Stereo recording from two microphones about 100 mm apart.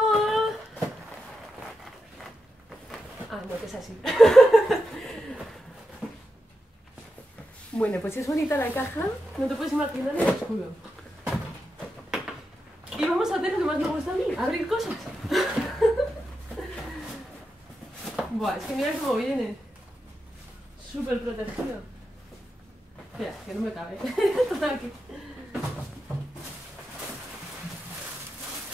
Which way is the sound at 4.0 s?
5° left (ahead or behind).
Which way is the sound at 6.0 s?
5° right (ahead or behind).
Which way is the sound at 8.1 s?
30° left (ahead or behind).